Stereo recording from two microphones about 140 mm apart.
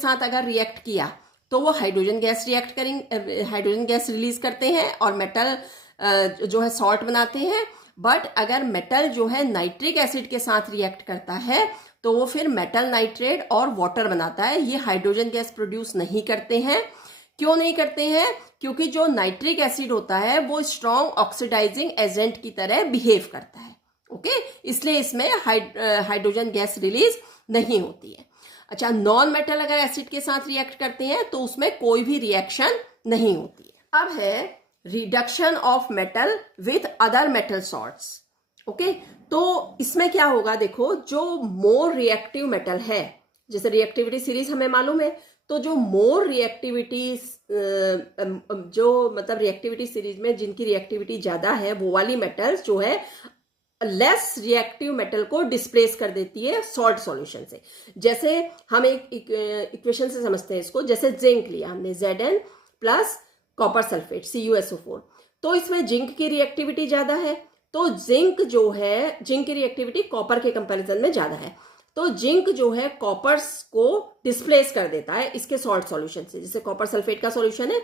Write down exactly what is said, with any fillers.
साथ अगर रिएक्ट किया तो वो हाइड्रोजन गैस रिएक्ट करेंगे, हाइड्रोजन गैस रिलीज करते हैं और मेटल जो है सॉल्ट बनाते हैं। बट अगर मेटल जो है नाइट्रिक एसिड के साथ रिएक्ट करता है तो वो फिर मेटल नाइट्रेट और वाटर बनाता है। ये हाइड्रोजन गैस प्रोड्यूस नहीं करते हैं। क्यों नहीं करते हैं? क्योंकि जो नाइट्रिक एसिड होता है वो स्ट्रॉन्ग ऑक्सीडाइजिंग एजेंट की तरह बिहेव करता है। ओके, इसलिए इसमें हाइड्रोजन गैस रिलीज नहीं होती है। अच्छा, नॉन मेटल अगर एसिड के साथ रिएक्ट करते हैं तो उसमें कोई भी रिएक्शन नहीं होती है। अब है reduction of metal with other metal salts. Okay, तो इसमें क्या होगा, देखो जो मोर रिएक्टिव मेटल है, जैसे रिएक्टिविटी सीरीज हमें मालूम है, तो जो मोर रिएक्टिविटी जो मतलब रिएक्टिविटी सीरीज में जिनकी रिएक्टिविटी ज्यादा है वो वाली मेटल्स जो है लेस रिएक्टिव मेटल को डिस्प्लेस कर देती है सॉल्ट सॉल्यूशन से। जैसे हम एक इक्वेशन से समझते हैं इसको, जैसे जिंक लिया हमने Z N plus copper sulphate सी यू एस ओ फोर, तो इसमें जिंक की रिएक्टिविटी ज्यादा है, तो जिंक जो है जिंक की रिएक्टिविटी कॉपर के कंपैरिजन में ज्यादा है, तो जिंक जो है कॉपर को डिस्प्लेस कर देता है इसके सॉल्ट सॉल्यूशन से। जैसे कॉपर सल्फेट का सॉल्यूशन है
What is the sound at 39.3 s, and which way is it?
Speech, 25° left (ahead or behind).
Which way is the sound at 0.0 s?
25° left (ahead or behind).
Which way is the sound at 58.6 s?
30° left (ahead or behind).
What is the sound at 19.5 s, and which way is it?
A woman's voice, 25° left (ahead or behind).